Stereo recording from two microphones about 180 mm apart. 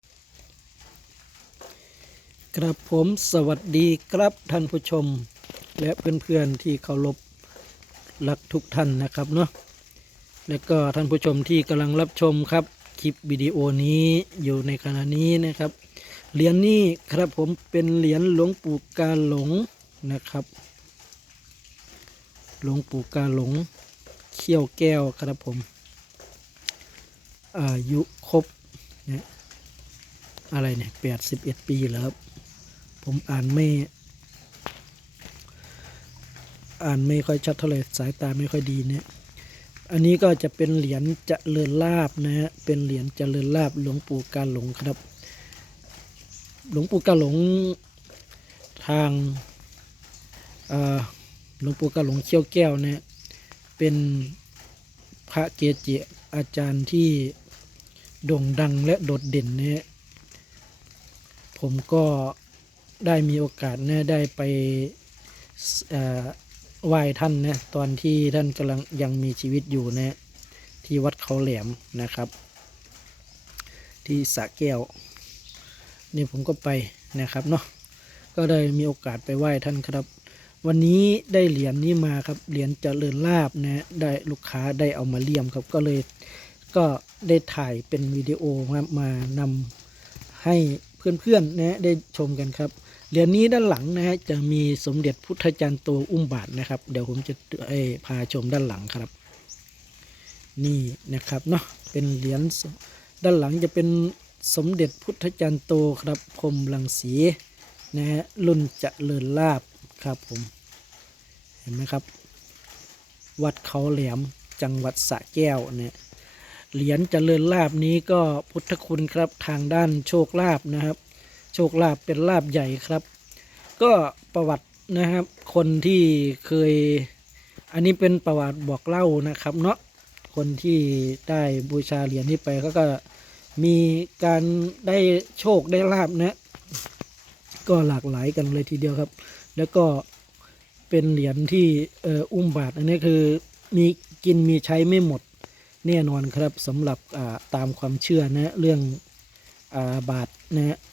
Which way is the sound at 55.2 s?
5° right (ahead or behind).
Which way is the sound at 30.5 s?
5° right (ahead or behind).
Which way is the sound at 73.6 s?
10° right (ahead or behind).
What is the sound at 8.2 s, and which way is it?
Speech, 10° right (ahead or behind).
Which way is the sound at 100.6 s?
10° right (ahead or behind).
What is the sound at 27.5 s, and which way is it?
Speech, 5° right (ahead or behind).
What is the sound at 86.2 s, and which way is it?
Speech, 5° right (ahead or behind).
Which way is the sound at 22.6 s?
Centre (ahead or behind).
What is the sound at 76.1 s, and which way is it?
Speech, 5° right (ahead or behind).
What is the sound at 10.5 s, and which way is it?
Speech, 5° right (ahead or behind).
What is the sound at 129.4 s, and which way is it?
Speech, 5° right (ahead or behind).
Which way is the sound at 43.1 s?
5° right (ahead or behind).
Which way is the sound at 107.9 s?
10° right (ahead or behind).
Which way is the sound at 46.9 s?
5° right (ahead or behind).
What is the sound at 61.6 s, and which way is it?
Speech, centre (ahead or behind).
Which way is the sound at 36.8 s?
Centre (ahead or behind).